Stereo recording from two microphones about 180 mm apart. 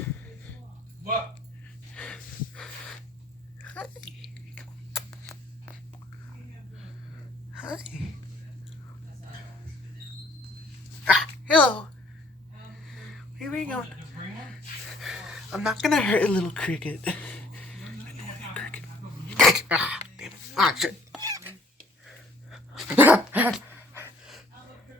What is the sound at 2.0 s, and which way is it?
Snort, 5° left (ahead or behind).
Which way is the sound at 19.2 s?
5° left (ahead or behind).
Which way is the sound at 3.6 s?
5° left (ahead or behind).